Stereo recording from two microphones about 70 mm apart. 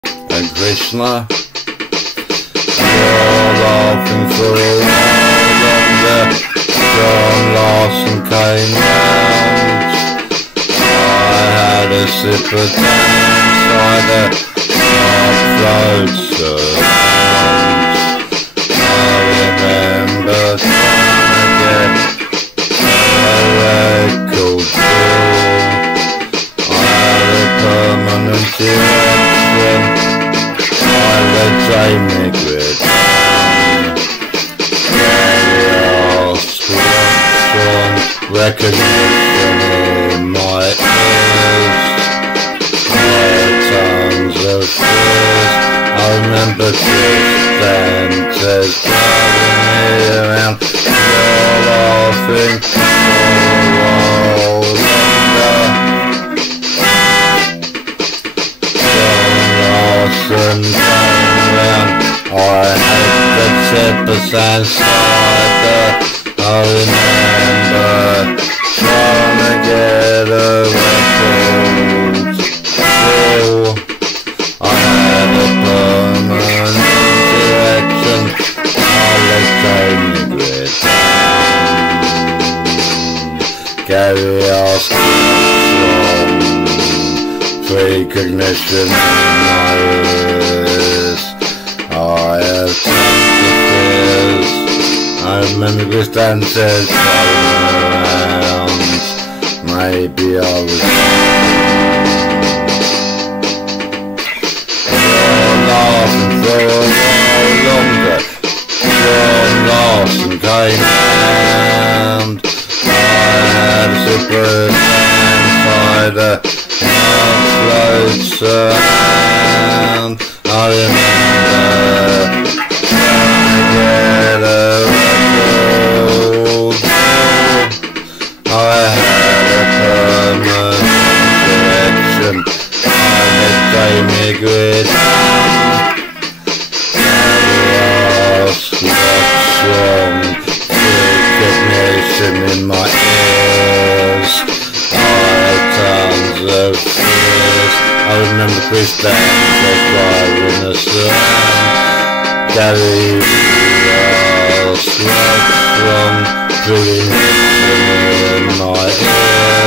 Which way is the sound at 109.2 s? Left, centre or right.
Centre.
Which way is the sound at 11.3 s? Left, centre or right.
Centre.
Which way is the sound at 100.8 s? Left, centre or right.
Left.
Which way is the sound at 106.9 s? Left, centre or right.
Left.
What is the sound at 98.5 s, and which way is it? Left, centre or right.
Music, centre.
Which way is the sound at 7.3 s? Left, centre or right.
Centre.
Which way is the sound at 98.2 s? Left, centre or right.
Centre.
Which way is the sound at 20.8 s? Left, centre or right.
Centre.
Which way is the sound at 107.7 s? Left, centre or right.
Centre.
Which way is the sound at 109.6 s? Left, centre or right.
Centre.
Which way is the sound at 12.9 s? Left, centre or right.
Left.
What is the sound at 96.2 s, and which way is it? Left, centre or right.
Music, centre.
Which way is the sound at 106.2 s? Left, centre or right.
Centre.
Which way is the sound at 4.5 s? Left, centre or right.
Left.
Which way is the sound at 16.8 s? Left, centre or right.
Left.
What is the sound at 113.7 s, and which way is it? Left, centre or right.
Music, centre.